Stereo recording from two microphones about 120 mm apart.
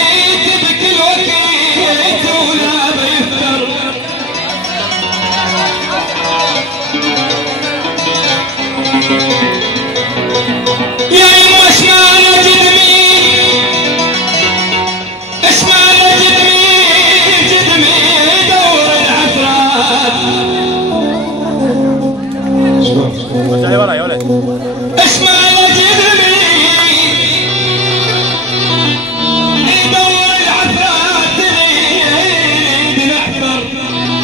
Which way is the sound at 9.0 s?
60° right (ahead or behind).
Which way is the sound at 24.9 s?
60° right (ahead or behind).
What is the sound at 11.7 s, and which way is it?
Music, 65° right (ahead or behind).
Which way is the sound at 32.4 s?
65° right (ahead or behind).